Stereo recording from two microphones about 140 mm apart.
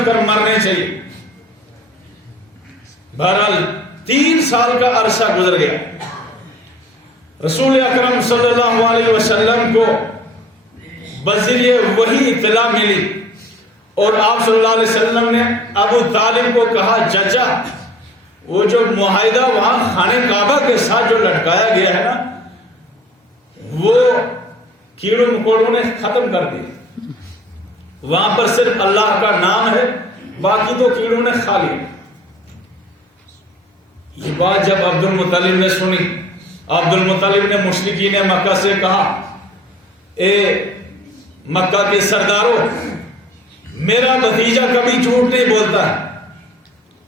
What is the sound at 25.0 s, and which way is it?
A man's voice, 45° left (ahead or behind).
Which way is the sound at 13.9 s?
45° left (ahead or behind).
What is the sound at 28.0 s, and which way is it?
A man's voice, 40° left (ahead or behind).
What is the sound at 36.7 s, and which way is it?
A man's voice, 45° left (ahead or behind).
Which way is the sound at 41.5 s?
45° left (ahead or behind).